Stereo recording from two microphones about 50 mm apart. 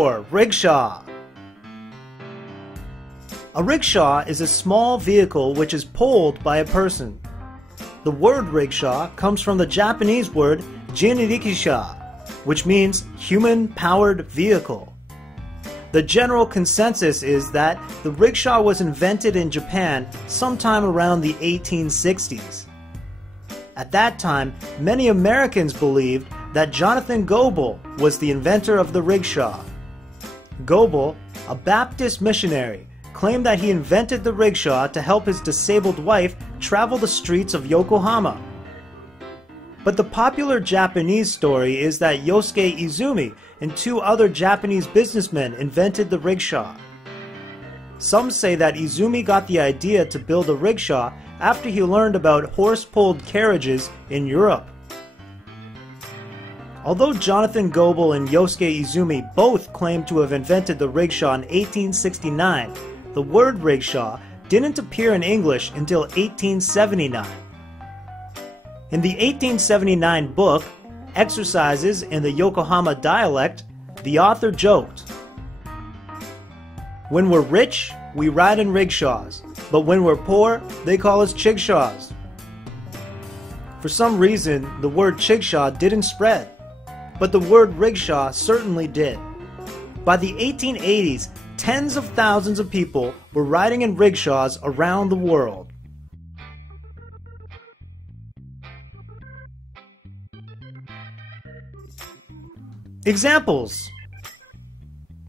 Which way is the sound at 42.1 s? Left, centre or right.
Centre.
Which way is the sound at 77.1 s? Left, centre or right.
Centre.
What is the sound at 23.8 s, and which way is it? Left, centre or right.
Speech, centre.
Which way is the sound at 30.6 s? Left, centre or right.
Centre.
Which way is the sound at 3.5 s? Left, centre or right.
Centre.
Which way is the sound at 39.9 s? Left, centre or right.
Centre.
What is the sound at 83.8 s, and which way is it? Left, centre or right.
Speech, centre.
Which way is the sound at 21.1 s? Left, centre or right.
Centre.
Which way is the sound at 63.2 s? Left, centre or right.
Centre.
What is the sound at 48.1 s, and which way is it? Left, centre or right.
Speech, centre.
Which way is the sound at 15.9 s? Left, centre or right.
Centre.